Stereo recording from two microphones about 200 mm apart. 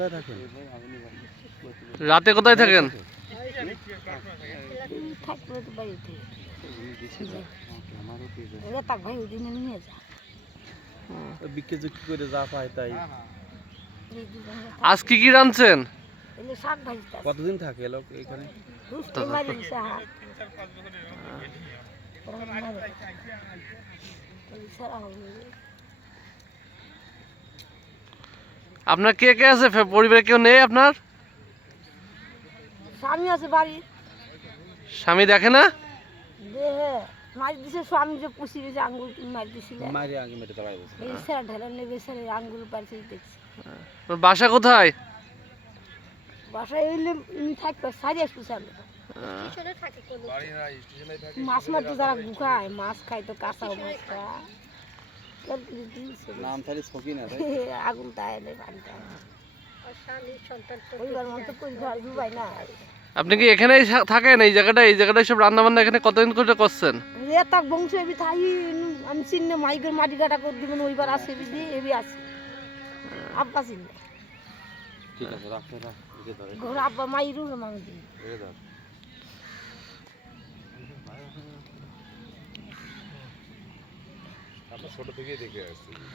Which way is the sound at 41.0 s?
5° left (ahead or behind).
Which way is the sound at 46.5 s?
30° left (ahead or behind).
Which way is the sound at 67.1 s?
35° left (ahead or behind).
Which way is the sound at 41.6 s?
30° left (ahead or behind).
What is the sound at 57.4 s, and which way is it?
Speech, 15° left (ahead or behind).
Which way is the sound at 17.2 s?
55° right (ahead or behind).